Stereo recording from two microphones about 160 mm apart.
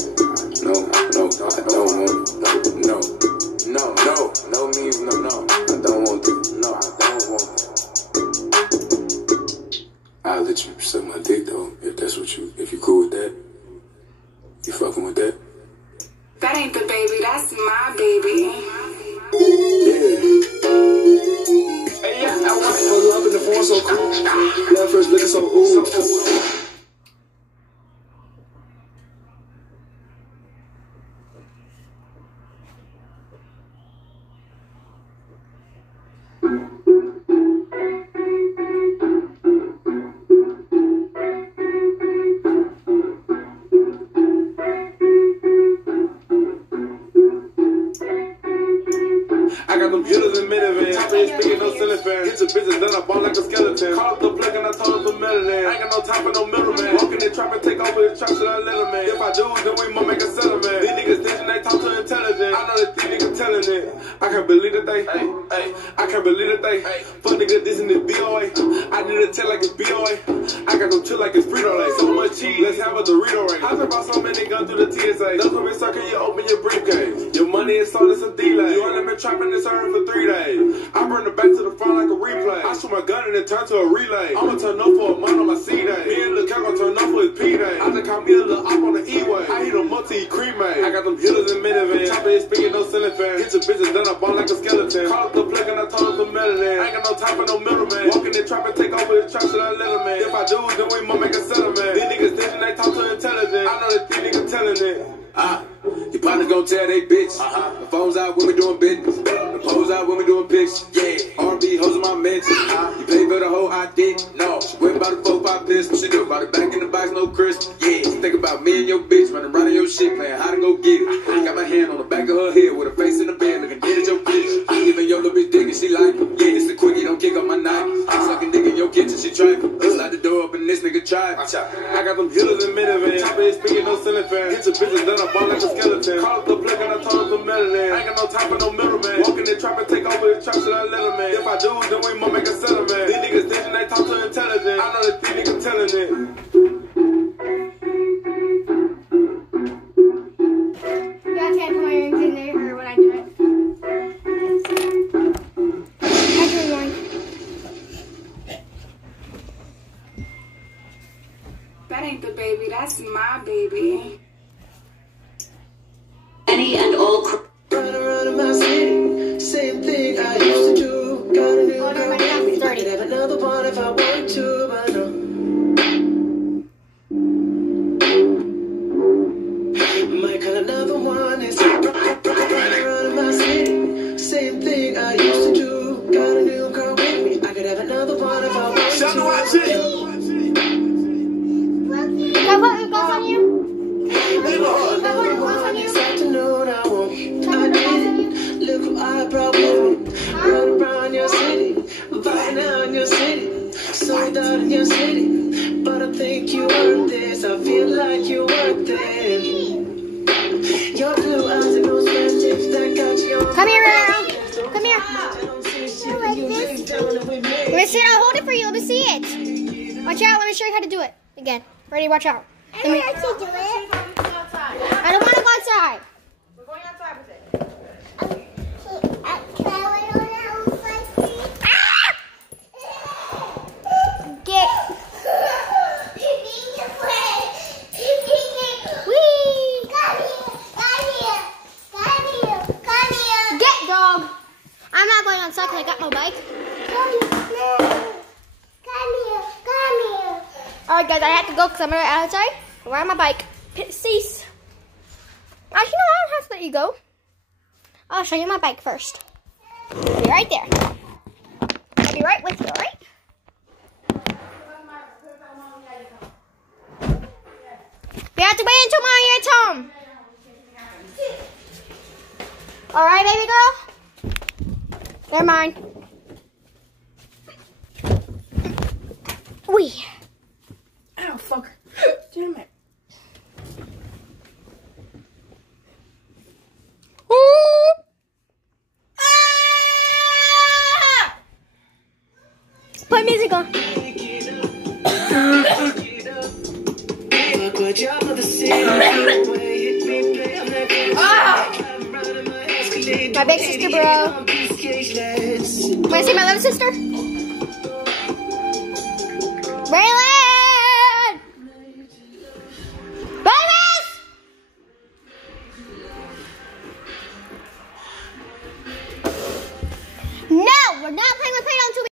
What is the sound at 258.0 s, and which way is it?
Speech, 10° right (ahead or behind).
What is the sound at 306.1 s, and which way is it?
Speech, 10° right (ahead or behind).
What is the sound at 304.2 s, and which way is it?
Speech, 55° right (ahead or behind).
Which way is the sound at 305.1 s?
55° right (ahead or behind).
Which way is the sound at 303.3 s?
15° right (ahead or behind).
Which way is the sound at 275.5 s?
10° right (ahead or behind).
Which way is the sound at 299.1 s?
10° left (ahead or behind).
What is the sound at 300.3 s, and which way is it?
Music, 50° right (ahead or behind).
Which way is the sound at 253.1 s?
10° right (ahead or behind).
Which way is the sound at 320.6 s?
60° right (ahead or behind).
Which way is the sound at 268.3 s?
10° right (ahead or behind).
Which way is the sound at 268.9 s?
5° left (ahead or behind).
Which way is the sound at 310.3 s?
5° right (ahead or behind).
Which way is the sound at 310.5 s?
20° right (ahead or behind).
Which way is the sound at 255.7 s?
10° right (ahead or behind).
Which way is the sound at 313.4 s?
20° right (ahead or behind).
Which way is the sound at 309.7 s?
25° right (ahead or behind).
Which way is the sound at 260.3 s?
35° right (ahead or behind).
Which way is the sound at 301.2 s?
10° left (ahead or behind).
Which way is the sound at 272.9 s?
10° right (ahead or behind).